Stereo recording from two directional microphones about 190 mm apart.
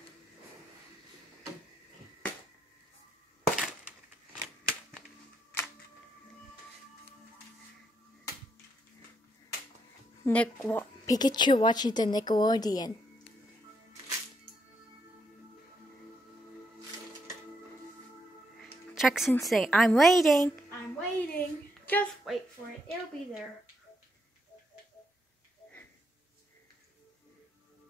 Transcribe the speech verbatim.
Nick Pikachu watches the Nickelodeon. Jackson say, I'm waiting. I'm waiting. Just wait for it. It'll be there.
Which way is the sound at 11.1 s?
20° left (ahead or behind).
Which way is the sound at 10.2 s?
5° left (ahead or behind).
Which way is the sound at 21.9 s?
10° left (ahead or behind).